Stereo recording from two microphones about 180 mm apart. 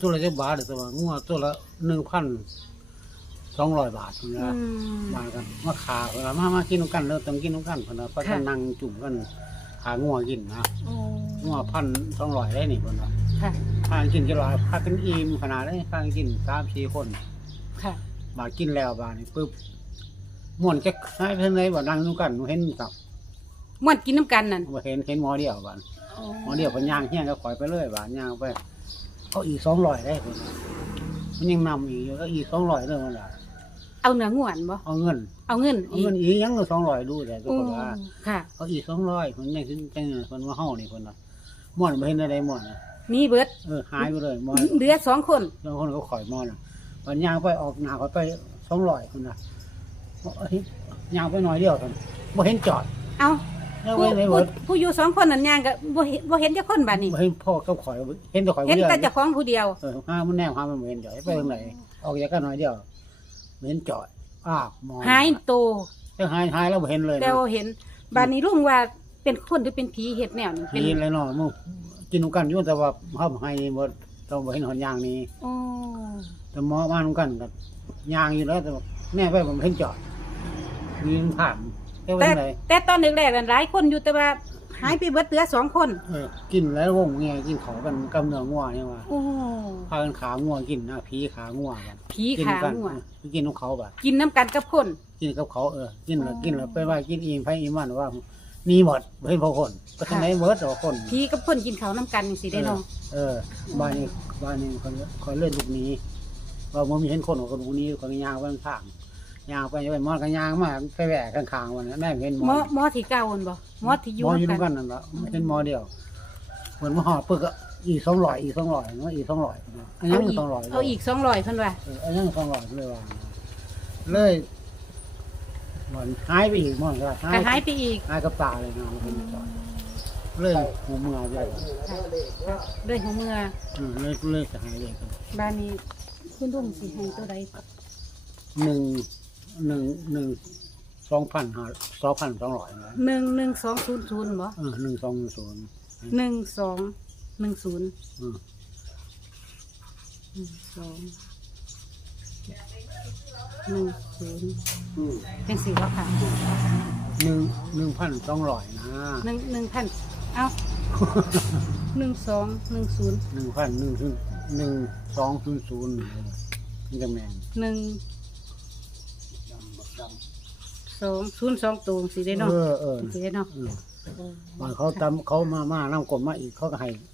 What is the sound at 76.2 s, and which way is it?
Speech, 10° right (ahead or behind).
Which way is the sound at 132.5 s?
5° left (ahead or behind).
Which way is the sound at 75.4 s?
5° left (ahead or behind).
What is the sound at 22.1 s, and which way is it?
Speech, 10° right (ahead or behind).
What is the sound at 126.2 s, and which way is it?
Speech, 15° right (ahead or behind).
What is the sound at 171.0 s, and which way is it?
Speech, 5° left (ahead or behind).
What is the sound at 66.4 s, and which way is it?
A woman's voice, 5° right (ahead or behind).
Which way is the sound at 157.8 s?
10° right (ahead or behind).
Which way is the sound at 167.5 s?
Centre (ahead or behind).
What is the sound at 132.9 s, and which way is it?
Speech, 5° left (ahead or behind).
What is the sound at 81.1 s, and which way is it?
Speech, 15° right (ahead or behind).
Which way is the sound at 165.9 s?
Centre (ahead or behind).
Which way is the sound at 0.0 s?
Centre (ahead or behind).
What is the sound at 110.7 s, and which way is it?
Speech, 5° right (ahead or behind).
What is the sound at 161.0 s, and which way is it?
Speech, 15° right (ahead or behind).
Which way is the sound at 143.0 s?
10° left (ahead or behind).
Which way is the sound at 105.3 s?
10° right (ahead or behind).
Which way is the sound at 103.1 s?
5° right (ahead or behind).